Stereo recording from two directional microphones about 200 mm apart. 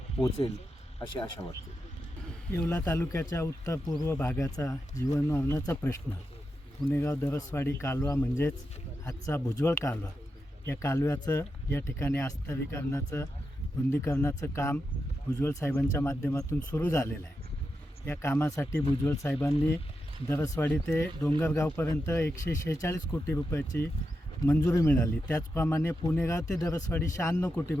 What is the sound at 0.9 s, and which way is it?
Speech, 20° left (ahead or behind).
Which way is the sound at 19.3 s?
Centre (ahead or behind).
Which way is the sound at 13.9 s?
10° left (ahead or behind).